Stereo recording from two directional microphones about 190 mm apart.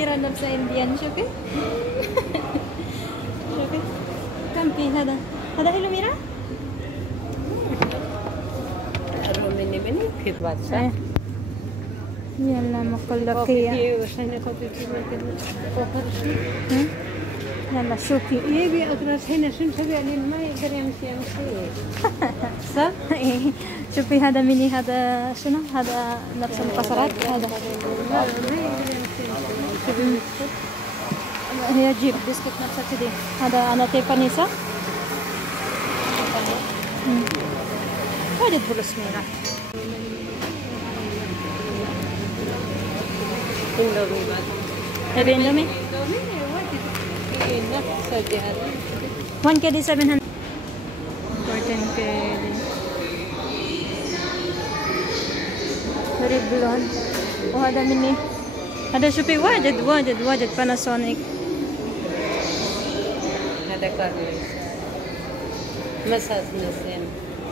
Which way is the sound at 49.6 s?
10° right (ahead or behind).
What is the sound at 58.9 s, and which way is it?
Speech, 5° left (ahead or behind).